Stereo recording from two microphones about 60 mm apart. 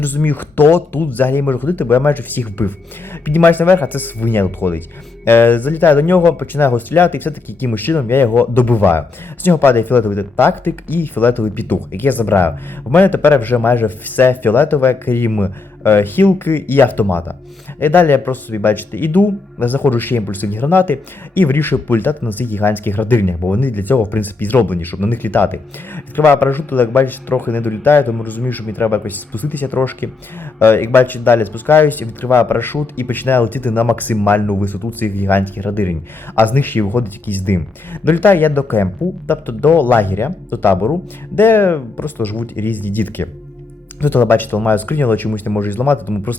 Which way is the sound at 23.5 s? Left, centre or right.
Left.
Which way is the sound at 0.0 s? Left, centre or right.
Left.